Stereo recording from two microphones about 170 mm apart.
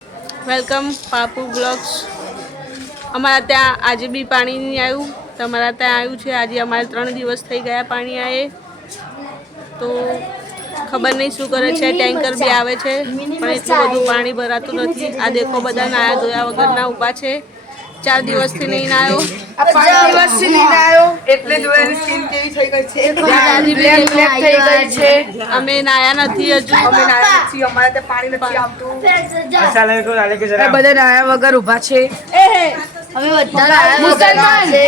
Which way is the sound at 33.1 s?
35° right (ahead or behind).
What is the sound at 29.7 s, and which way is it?
Speech, 15° right (ahead or behind).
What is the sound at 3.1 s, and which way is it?
A woman's voice, centre (ahead or behind).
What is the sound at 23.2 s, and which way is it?
Speech, 20° right (ahead or behind).